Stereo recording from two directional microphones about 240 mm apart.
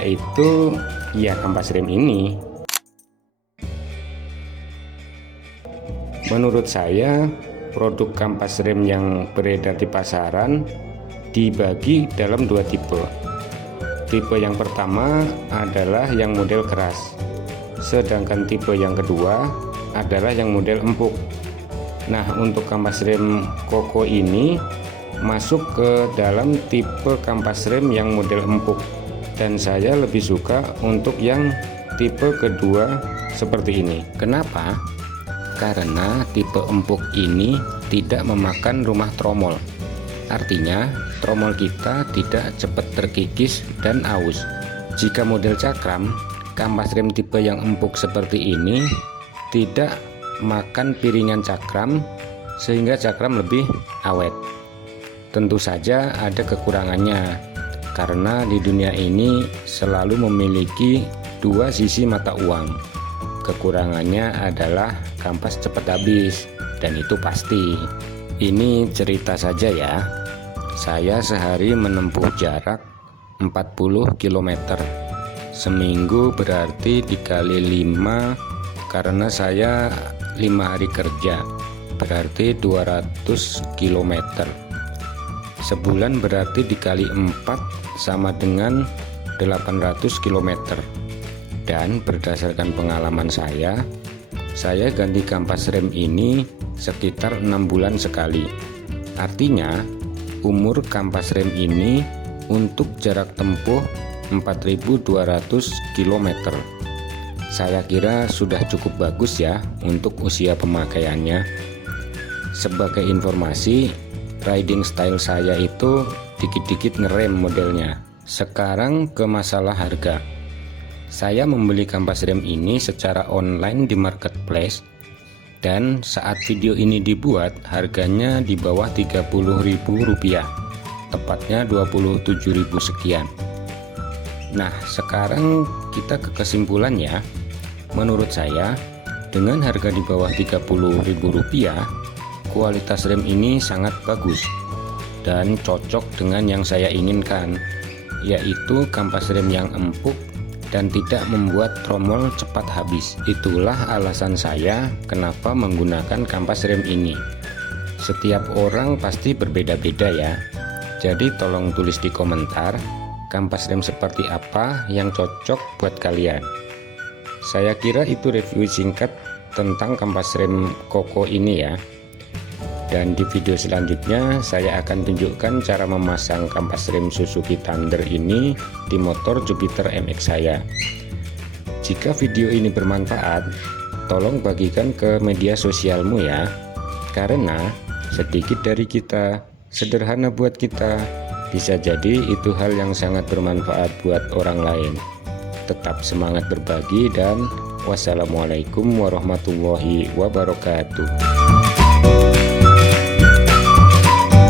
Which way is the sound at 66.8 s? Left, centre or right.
Right.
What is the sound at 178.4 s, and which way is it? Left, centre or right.
Speech, right.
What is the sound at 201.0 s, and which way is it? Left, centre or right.
Music, centre.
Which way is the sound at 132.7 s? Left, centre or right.
Right.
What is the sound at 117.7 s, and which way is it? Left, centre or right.
Speech, right.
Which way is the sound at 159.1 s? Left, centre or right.
Right.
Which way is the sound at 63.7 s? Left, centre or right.
Right.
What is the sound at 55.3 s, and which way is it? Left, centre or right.
Speech, right.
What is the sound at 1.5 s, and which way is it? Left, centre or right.
Speech, right.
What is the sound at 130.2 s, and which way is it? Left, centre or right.
Speech, right.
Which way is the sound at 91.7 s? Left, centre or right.
Right.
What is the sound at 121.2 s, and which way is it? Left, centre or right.
Speech, right.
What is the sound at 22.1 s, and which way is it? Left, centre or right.
Speech, right.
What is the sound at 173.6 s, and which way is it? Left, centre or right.
Speech, right.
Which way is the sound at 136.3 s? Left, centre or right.
Right.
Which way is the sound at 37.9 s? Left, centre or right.
Right.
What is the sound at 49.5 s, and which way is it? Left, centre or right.
Speech, right.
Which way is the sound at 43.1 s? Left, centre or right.
Right.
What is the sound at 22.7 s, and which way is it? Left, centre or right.
Speech, right.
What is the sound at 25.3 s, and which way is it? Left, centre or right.
Speech, right.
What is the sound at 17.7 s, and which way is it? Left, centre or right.
Speech, right.